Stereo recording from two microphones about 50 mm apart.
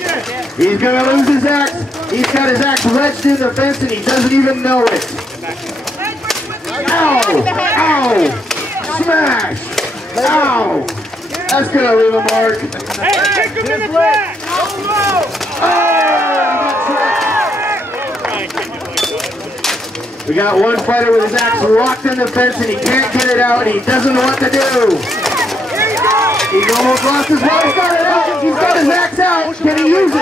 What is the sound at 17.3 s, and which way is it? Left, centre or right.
Run, right.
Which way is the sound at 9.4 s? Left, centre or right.
Centre.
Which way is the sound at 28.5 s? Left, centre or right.
Centre.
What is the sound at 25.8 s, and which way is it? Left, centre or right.
Run, right.